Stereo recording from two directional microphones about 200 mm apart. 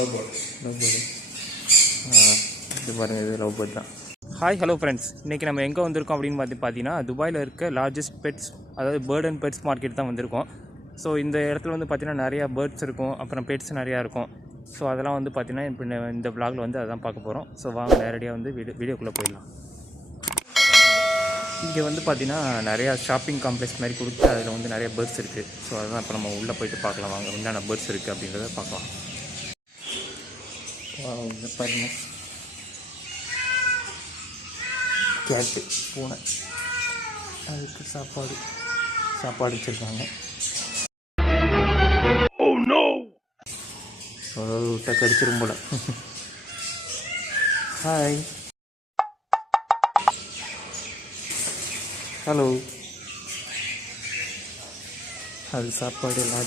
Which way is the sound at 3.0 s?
15° left (ahead or behind).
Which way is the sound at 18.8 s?
Centre (ahead or behind).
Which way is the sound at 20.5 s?
Centre (ahead or behind).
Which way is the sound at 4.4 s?
Centre (ahead or behind).